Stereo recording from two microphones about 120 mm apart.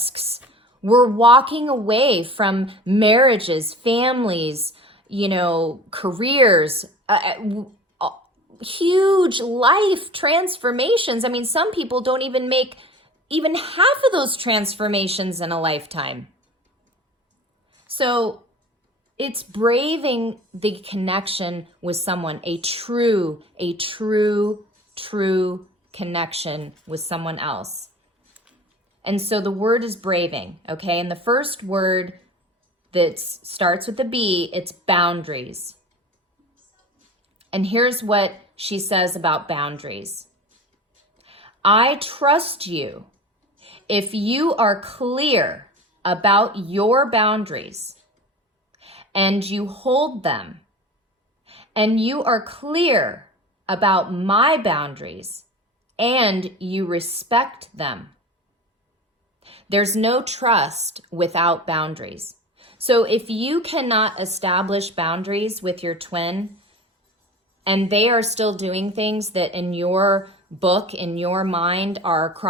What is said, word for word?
We're walking away from marriages, families, you know, careers, uh, uh, huge life transformations. I mean, some people don't even make even half of those transformations in a lifetime. So it's braving the connection with someone, a true, a true, true connection with someone else. And so the word is braving, okay? And the first word that starts with a B, it's boundaries. And here's what she says about boundaries. I trust you if you are clear about your boundaries and you hold them, and you are clear about my boundaries and you respect them. There's no trust without boundaries. So if you cannot establish boundaries with your twin and they are still doing things that in your book, in your mind are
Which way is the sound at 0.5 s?
45° right (ahead or behind).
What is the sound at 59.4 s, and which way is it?
Speech, 55° right (ahead or behind).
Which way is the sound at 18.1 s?
45° right (ahead or behind).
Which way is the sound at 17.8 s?
45° right (ahead or behind).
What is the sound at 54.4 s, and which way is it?
Speech, 50° right (ahead or behind).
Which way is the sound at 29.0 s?
55° right (ahead or behind).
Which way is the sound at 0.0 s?
55° right (ahead or behind).